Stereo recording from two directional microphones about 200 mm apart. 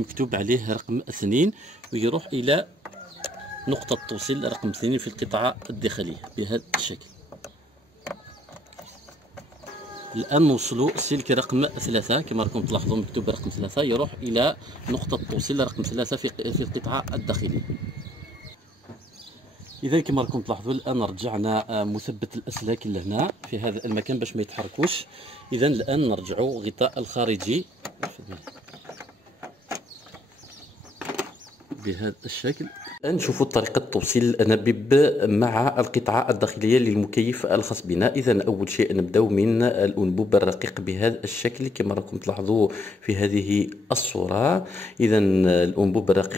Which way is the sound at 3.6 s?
30° right (ahead or behind).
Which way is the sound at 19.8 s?
25° right (ahead or behind).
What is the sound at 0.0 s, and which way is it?
Speech, 45° right (ahead or behind).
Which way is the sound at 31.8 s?
60° right (ahead or behind).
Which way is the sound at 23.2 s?
40° right (ahead or behind).